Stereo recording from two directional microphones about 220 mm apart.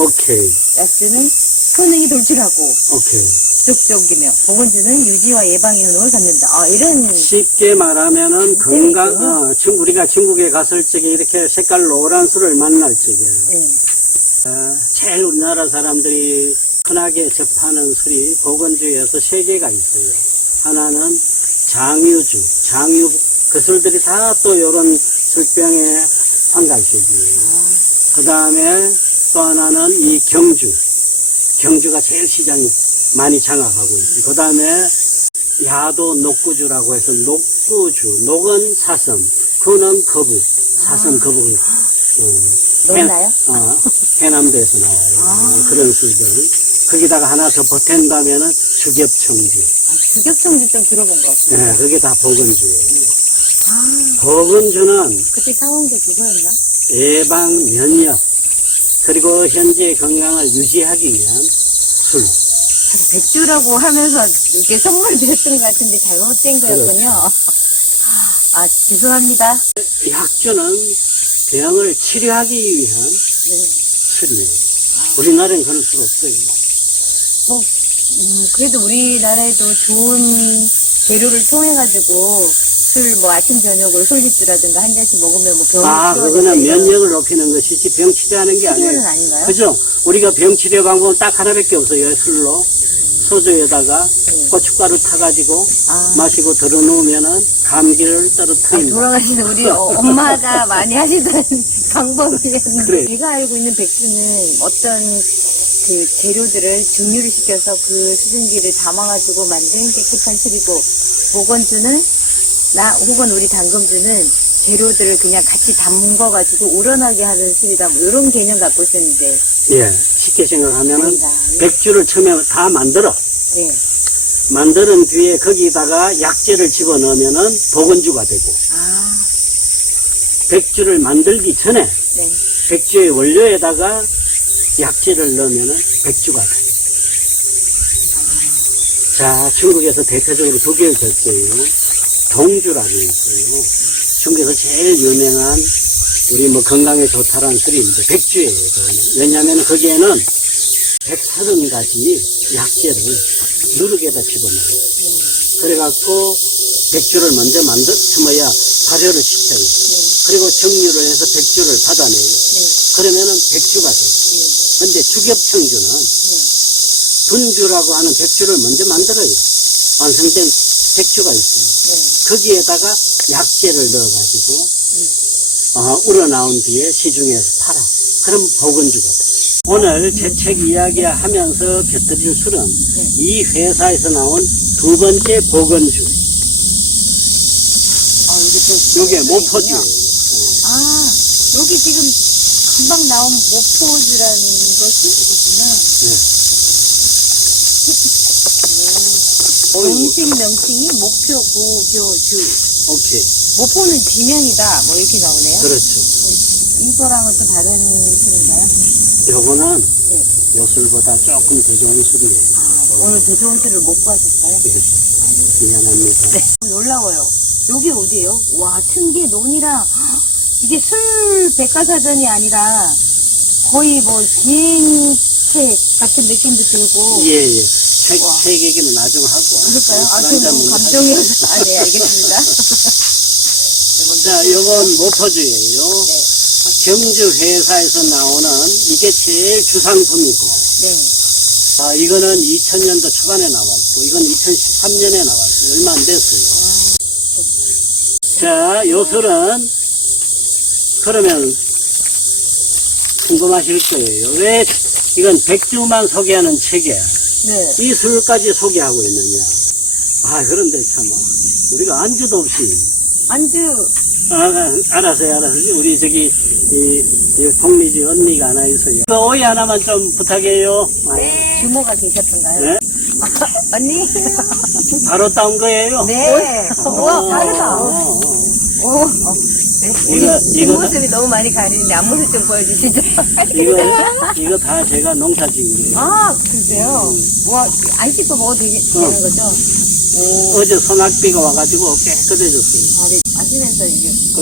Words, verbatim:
오케이. 야스는 효능이 돌출하고. 오케이. 지속적이며 보건주는 유지와 예방의 효능을 갖는다. 아, 이런. 쉽게 말하면은 건강, 어, 우리가 중국에 갔을 적에 이렇게 색깔 노란 술을 만날 적에. 네. 어, 제일 우리나라 사람들이 흔하게 접하는 술이 보건주에서 세 개가 있어요. 하나는 장유주, 장유, 그 술들이 다 또 요런 술병의 한 가지예요. 아. 그 다음에 또 하나는 이 경주. 경주가 제일 시장이 많이 장악하고 있어요. 그 다음에 야도 녹구주라고 해서 녹구주. 녹은 사슴, 구는 거북. 사슴, 아. 거북은. 어, 넣나요? 어, 해남도에서 나와요. 아. 그런 술들. 거기다가 하나 더 보탠다면은 주겹청주. 아, 주겹청주 좀 들어본 것 같아요. 네, 그게 다 보건주예요. 아. 보건주는. 그때 사온 게 그거였나? 예방, 면역, 그리고 현재의 건강을 유지하기 위한 술. 백주라고 하면서 이렇게 선물 드렸던 것 같은데 잘못된 거였군요. 그렇죠. 아, 죄송합니다. 약주는 병을 치료하기 위한 네. 술이에요. 아. 우리나라엔 그런 술 없어요. 뭐, 음, 그래도 우리나라에도 좋은 재료를 통해가지고 술, 뭐, 아침, 저녁으로 솔직주라든가 한 잔씩 먹으면 뭐 병을 아, 그거는 면역을 높이는 것이지 병 치료하는 게 아니에요. 치료는 아닌가요? 그죠? 우리가 병 치료 방법은 딱 하나밖에 없어요. 술로. 소주에다가 네. 고춧가루 타가지고 아. 마시고 들어놓으면은 감기를 떨어뜨린다. 아, 돌아가시는 우리 엄마가 많이 하시던 방법이었는데. 그래. 제가 알고 있는 백주는 어떤 그 재료들을 증류를 시켜서 그 수증기를 담아가지고 만든 깨끗한 술이고, 보건주는 나 혹은 우리 당금주는 재료들을 그냥 같이 담궈가지고 우러나게 하는 술이다. 뭐 이런 개념 갖고 있었는데. 예, 쉽게 생각하면은 아니다. 백주를 처음에 다 만들어. 예. 만드는 뒤에 거기다가 약재를 집어넣으면은 보건주가 되고. 아. 백주를 만들기 전에 네. 백주의 원료에다가 약재를 넣으면은 백주가 돼. 아. 자, 중국에서 대표적으로 두 개를 줬어요. 동주라고 있어요. 중국에서 제일 유명한 우리 뭐 건강에 좋다라는 술인데 백주예요. 그거는. 왜냐하면 거기에는 백삼십 가지 약재를 누룩에다 집어넣어요. 네. 그래갖고 백주를 먼저 만들, 뭐야, 발효를 시켜요. 네. 그리고 정류를 해서 백주를 받아내요. 네. 그러면은 백주가 돼요. 네. 근데 주겹청주는 네. 분주라고 하는 백주를 먼저 만들어요. 완성된 백주가 있습니다. 네. 거기에다가 약재를 넣어가지고 네. 어, 우러나온 뒤에 시중에서 팔아. 그럼 보건주가 돼. 오늘 제 책 이야기하면서 곁들일 술은 네. 이 회사에서 나온 두 번째 보건주. 아, 이게 모포주예요. 네. 아, 여기 지금 금방 나온 모포주라는 것이 이거구나. 네. 정식 명칭이 목표보교주. 오케이. 모포는 지명이다. 뭐 이렇게 나오네요. 그렇죠. 이거랑은 또 다른 술인가요? 요거는 네. 요 술보다 조금 더 좋은 술이에요. 아, 어. 오늘 더 좋은 술을 못 구하셨어요? 네. 아, 미안합니다. 네. 놀라워요. 여기 어디예요? 와, 층계 논이랑 이게 술 백과사전이 아니라 거의 뭐 비행책 같은 느낌도 들고. 예, 예. 책, 책 얘기는 나중 하고. 그럴까요? 아, 저 너무 감동이어서. 아, 네, 알겠습니다. 자, 요건 모포주예요. 네. 경주 회사에서 나오는 이게 제일 주상품이고. 네. 아, 이거는 이천 년도 초반에 나왔고, 이건 이천십삼 년에 나왔어요. 얼마 안 됐어요. 아, 자, 요 술은, 그러면, 궁금하실 거예요. 왜 이건 백주만 소개하는 책에 네. 이 술까지 소개하고 있느냐. 아, 그런데 참, 우리가 안주도 없이. 안주. 아, 알았어요, 알았어요. 우리 저기, 이, 이 동리지 언니가 하나 있어요. 그 오이 하나만 좀 부탁해요. 네. 아. 주모가 계셨던가요? 네. 언니? 바로 따온 거예요? 네. 우와, 다르다. 오. 오. 어. 네. 이거, 이거 모습이 너무 많이 가리는데 앞모습 좀 보여주시죠. 이거, 이거 다 제가 농사 지은 거예요. 아, 그러세요? 음. 와, 안 씻고 먹어도 되는 어. 거죠? 오. 어제 소낙비가 와가지고 깨끗해졌어요. 아, 네. 마시면서 이게.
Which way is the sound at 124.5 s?
10° right (ahead or behind).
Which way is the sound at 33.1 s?
10° right (ahead or behind).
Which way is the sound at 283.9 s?
15° left (ahead or behind).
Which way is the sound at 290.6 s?
10° right (ahead or behind).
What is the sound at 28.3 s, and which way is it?
Speech, 10° right (ahead or behind).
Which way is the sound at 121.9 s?
10° right (ahead or behind).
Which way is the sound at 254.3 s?
10° right (ahead or behind).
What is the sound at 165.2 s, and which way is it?
Cricket, 10° right (ahead or behind).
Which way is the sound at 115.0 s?
15° left (ahead or behind).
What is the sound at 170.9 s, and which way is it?
Speech, 10° right (ahead or behind).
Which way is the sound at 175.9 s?
10° right (ahead or behind).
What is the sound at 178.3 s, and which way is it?
Cricket, 5° right (ahead or behind).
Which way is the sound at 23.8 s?
10° right (ahead or behind).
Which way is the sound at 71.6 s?
10° right (ahead or behind).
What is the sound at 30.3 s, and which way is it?
Cricket, 5° right (ahead or behind).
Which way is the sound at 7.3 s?
10° right (ahead or behind).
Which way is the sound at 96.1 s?
10° right (ahead or behind).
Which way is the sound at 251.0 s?
10° right (ahead or behind).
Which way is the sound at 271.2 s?
50° left (ahead or behind).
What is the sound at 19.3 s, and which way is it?
Speech, 10° right (ahead or behind).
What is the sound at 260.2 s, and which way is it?
Speech, 10° right (ahead or behind).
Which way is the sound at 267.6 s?
10° right (ahead or behind).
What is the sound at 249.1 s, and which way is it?
Speech, 5° right (ahead or behind).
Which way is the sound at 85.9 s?
5° right (ahead or behind).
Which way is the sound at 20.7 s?
10° right (ahead or behind).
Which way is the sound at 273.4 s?
10° left (ahead or behind).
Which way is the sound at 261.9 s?
10° right (ahead or behind).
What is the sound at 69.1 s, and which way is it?
Speech, 15° left (ahead or behind).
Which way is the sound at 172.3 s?
10° right (ahead or behind).